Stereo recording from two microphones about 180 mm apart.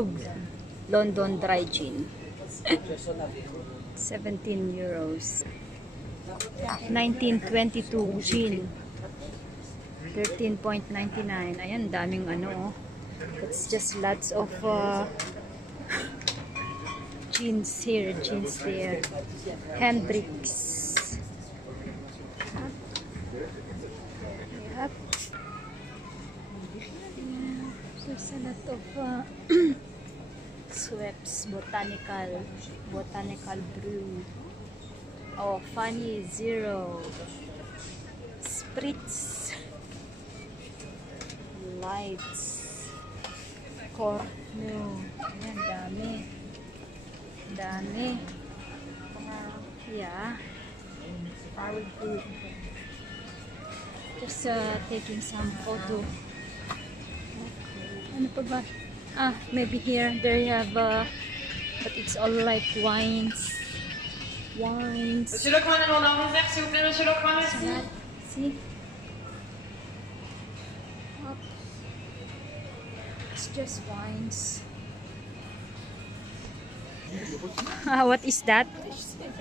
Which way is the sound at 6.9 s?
10° right (ahead or behind).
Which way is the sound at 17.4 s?
Centre (ahead or behind).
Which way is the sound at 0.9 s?
15° right (ahead or behind).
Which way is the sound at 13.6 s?
15° right (ahead or behind).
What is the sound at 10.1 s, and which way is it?
Speech, 10° right (ahead or behind).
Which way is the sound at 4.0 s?
15° right (ahead or behind).